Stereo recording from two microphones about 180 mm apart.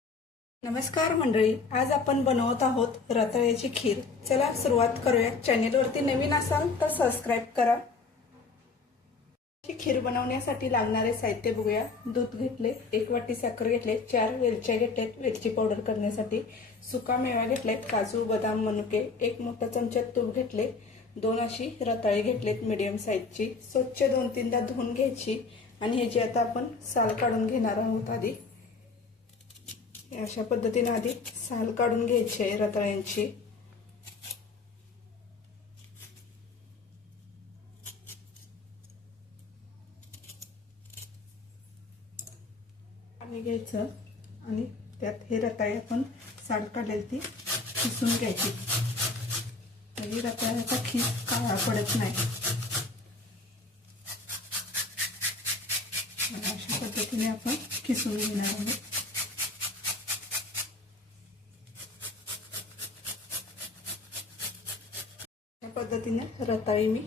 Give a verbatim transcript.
नमस्कार मंडळी, आज आपण बनवत आहोत रताळ्याची खीर। चला सुरुवात करूया। चॅनेलवरती नवीन असाल तर सबस्क्राइब करा। खीर बनवण्यासाठी लागणारे साहित्य बघूया। दूध घेतले, एक वाटी साखर घेतले, चार वेलच्या घेतल्यात वेलची पावडर करण्यासाठी, सुका मेवा घेतलाय काजू बदाम मनुके, एक मोठा चमचा तूप घेतले, दोन अशी रताळे घेतलेत मीडियम साईजची, स्वच्छ दोन तीनदा धुवून घ्यायची आणि ह्याची आता आपण साल काढून घेणार आहोत। आधी अशा पद्धतीने आधी साल काढून घ्यायची आहे रताळ्यांची। पाणी घ्यायचं आणि त्यात हे रताळे आपण साल काढलेली ती किसून घ्यायची, म्हणजे रताळ्याचा खीस काळा पडत नाही। अशा पद्धतीने आपण किसून घेणार आहोत। पद्धतीने रताळी मी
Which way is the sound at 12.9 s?
50° left (ahead or behind).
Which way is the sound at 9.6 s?
50° left (ahead or behind).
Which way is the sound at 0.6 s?
25° left (ahead or behind).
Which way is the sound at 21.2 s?
35° left (ahead or behind).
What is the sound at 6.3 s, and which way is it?
A woman's voice, 10° left (ahead or behind).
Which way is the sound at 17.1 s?
50° left (ahead or behind).